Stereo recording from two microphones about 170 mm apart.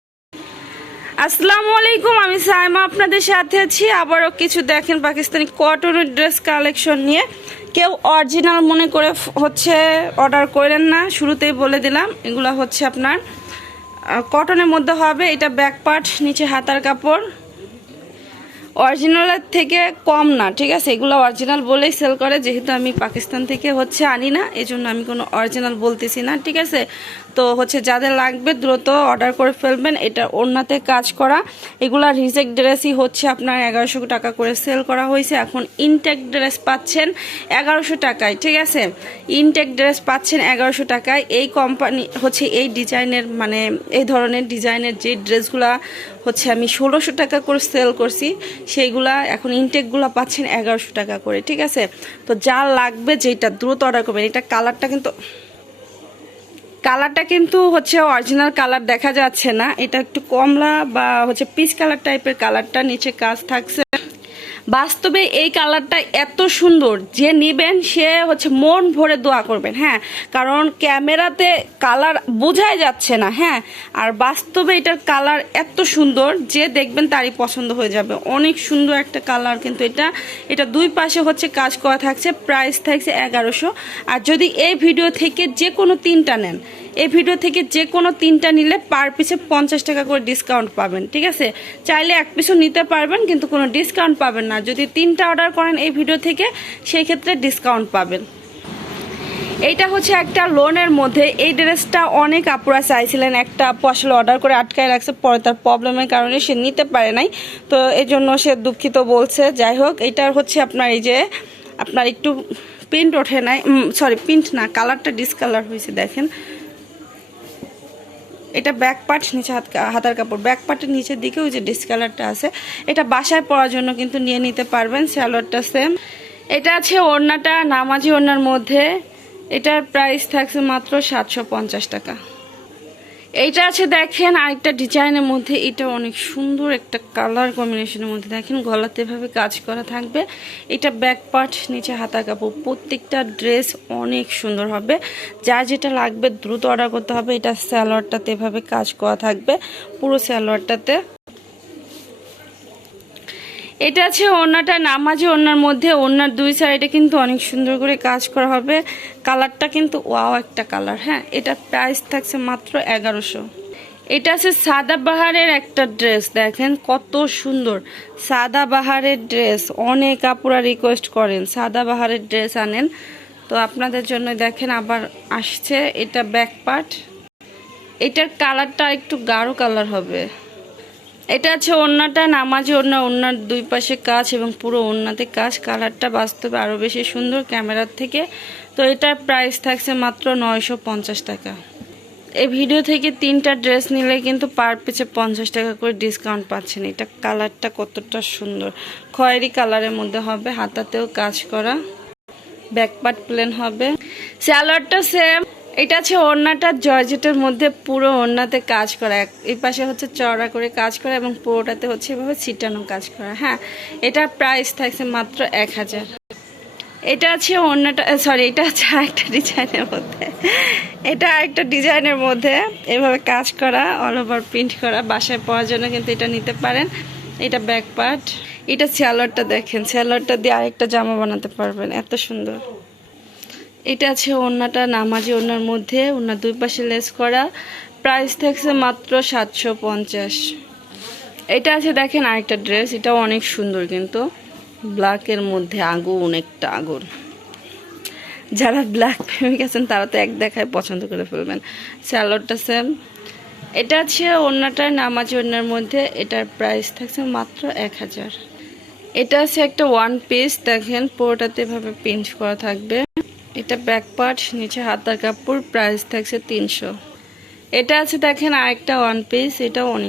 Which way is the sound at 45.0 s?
5° right (ahead or behind).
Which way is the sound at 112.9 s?
5° right (ahead or behind).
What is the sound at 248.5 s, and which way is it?
A woman's voice, 10° right (ahead or behind).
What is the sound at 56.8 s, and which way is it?
Speech, 5° right (ahead or behind).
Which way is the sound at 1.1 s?
5° right (ahead or behind).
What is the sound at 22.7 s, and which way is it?
Speech, 5° right (ahead or behind).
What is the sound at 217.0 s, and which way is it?
A woman's voice, centre (ahead or behind).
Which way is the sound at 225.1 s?
5° right (ahead or behind).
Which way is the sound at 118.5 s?
5° right (ahead or behind).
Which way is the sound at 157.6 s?
15° right (ahead or behind).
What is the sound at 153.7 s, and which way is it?
Speech, 5° right (ahead or behind).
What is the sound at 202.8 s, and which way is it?
A woman's voice, centre (ahead or behind).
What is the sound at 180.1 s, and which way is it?
A woman's voice, centre (ahead or behind).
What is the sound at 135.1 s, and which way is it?
Speech, centre (ahead or behind).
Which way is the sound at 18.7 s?
5° right (ahead or behind).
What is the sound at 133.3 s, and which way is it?
A woman's voice, centre (ahead or behind).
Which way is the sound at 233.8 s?
Centre (ahead or behind).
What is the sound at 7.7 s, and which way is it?
A woman's voice, 20° right (ahead or behind).